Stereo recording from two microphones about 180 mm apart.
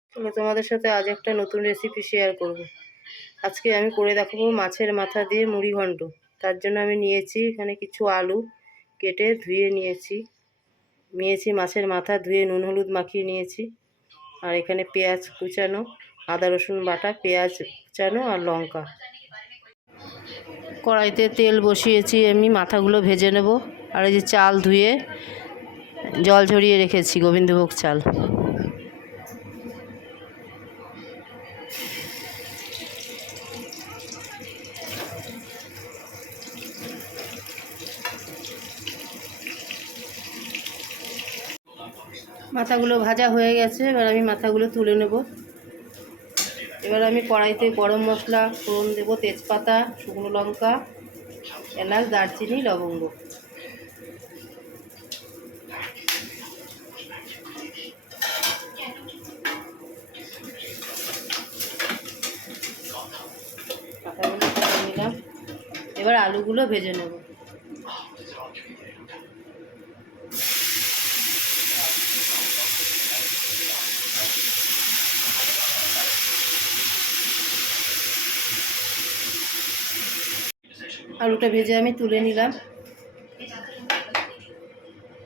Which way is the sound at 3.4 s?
20° left (ahead or behind).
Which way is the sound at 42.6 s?
50° right (ahead or behind).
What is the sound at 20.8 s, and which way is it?
Speech, 80° left.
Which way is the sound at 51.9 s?
50° right (ahead or behind).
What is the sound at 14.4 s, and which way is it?
Speech, 20° left (ahead or behind).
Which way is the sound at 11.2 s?
20° left (ahead or behind).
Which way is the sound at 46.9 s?
45° right (ahead or behind).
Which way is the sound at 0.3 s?
15° left (ahead or behind).